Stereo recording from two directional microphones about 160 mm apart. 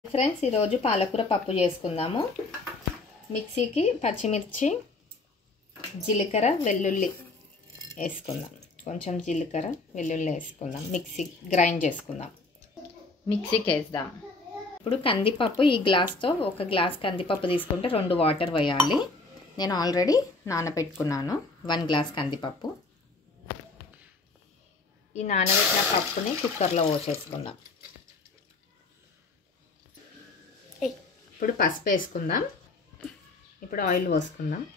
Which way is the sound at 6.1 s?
50° left (ahead or behind).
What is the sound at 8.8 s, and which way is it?
Speech, 45° left (ahead or behind).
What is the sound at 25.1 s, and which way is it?
Speech, 45° left (ahead or behind).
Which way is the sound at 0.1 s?
40° left (ahead or behind).